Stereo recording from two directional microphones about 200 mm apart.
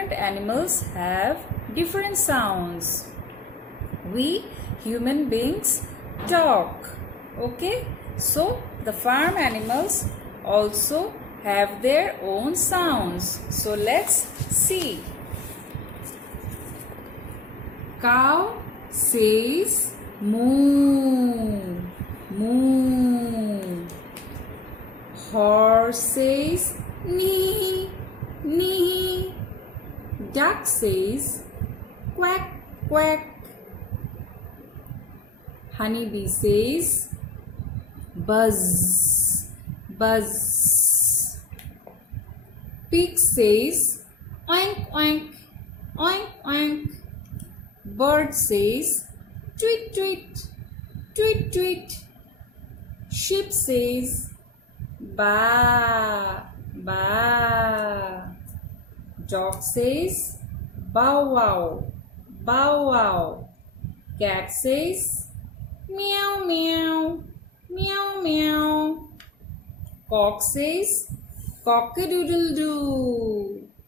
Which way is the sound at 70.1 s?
15° right (ahead or behind).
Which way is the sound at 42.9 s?
15° right (ahead or behind).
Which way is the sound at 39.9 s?
15° right (ahead or behind).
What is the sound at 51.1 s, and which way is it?
Child singing, 15° right (ahead or behind).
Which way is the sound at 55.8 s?
15° right (ahead or behind).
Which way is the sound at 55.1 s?
15° right (ahead or behind).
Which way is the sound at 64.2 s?
15° right (ahead or behind).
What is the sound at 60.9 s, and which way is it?
Child singing, 15° right (ahead or behind).